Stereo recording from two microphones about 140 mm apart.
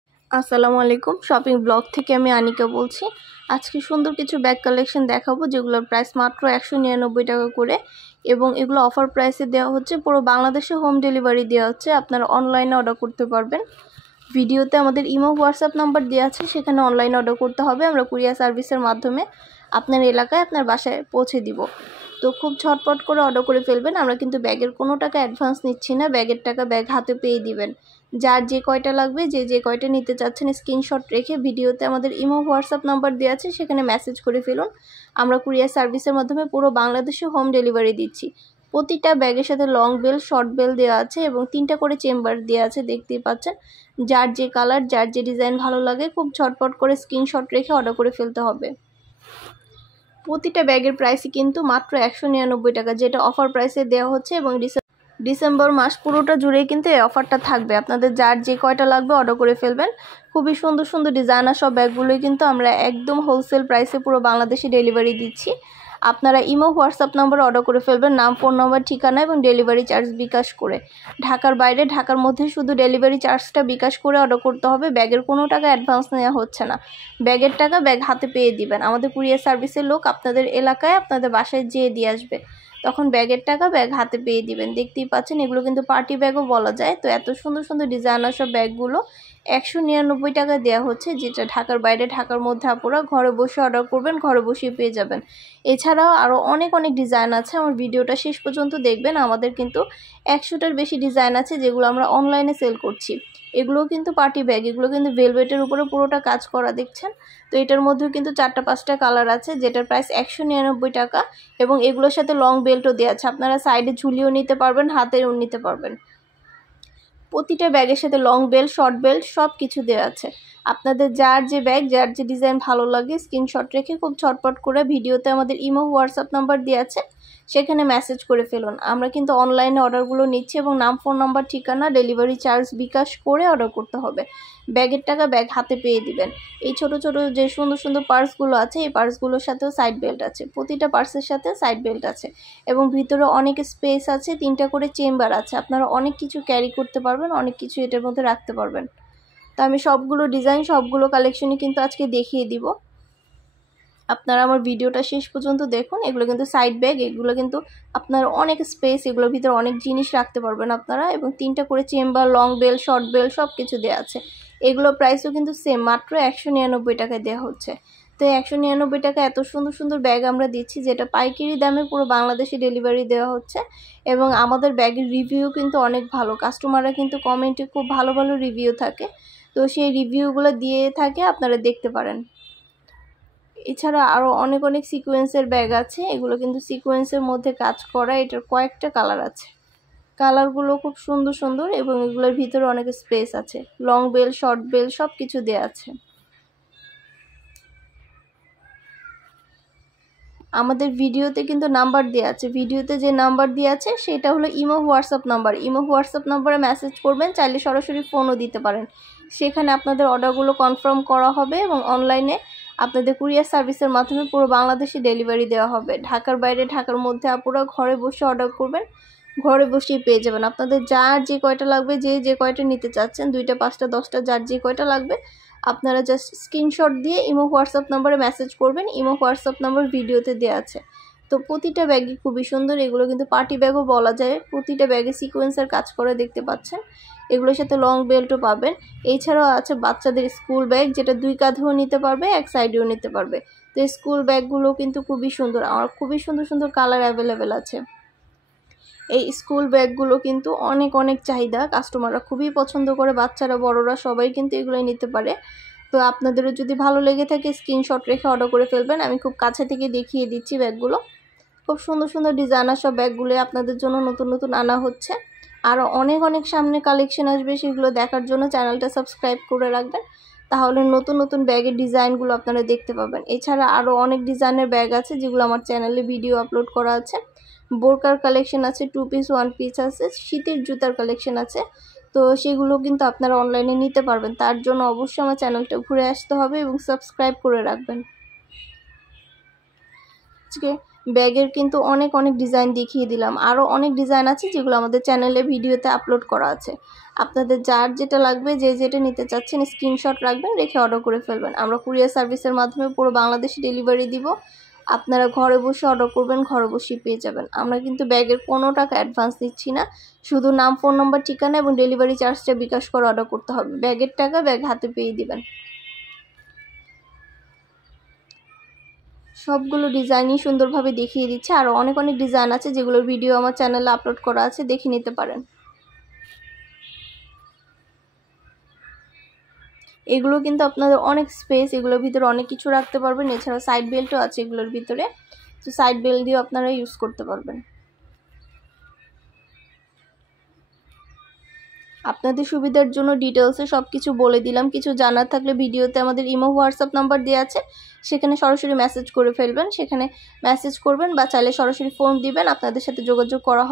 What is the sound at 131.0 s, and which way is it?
A woman's voice, 10° right (ahead or behind).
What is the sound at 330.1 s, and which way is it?
A woman's voice, 20° right (ahead or behind).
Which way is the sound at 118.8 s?
10° left (ahead or behind).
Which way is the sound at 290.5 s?
20° right (ahead or behind).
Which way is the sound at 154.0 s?
30° right (ahead or behind).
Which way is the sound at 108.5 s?
25° right (ahead or behind).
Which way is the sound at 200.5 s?
20° right (ahead or behind).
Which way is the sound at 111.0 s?
25° right (ahead or behind).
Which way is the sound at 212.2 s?
15° right (ahead or behind).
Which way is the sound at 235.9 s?
20° right (ahead or behind).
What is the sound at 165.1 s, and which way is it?
A woman's voice, 20° right (ahead or behind).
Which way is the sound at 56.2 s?
10° right (ahead or behind).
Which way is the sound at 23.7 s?
25° right (ahead or behind).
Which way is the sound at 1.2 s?
20° right (ahead or behind).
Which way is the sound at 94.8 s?
25° right (ahead or behind).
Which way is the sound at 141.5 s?
25° right (ahead or behind).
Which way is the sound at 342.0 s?
20° right (ahead or behind).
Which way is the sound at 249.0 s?
20° right (ahead or behind).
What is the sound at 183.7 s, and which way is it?
A woman's voice, 20° right (ahead or behind).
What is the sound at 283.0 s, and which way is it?
Speech, 25° right (ahead or behind).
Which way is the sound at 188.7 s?
20° right (ahead or behind).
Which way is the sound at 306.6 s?
20° right (ahead or behind).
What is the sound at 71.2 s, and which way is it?
A woman's voice, 20° right (ahead or behind).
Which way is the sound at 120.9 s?
20° right (ahead or behind).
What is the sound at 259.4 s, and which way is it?
Speech, 20° right (ahead or behind).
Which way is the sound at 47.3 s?
25° right (ahead or behind).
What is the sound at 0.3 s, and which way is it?
Speech, 35° right (ahead or behind).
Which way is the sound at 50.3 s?
20° right (ahead or behind).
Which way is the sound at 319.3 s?
20° right (ahead or behind).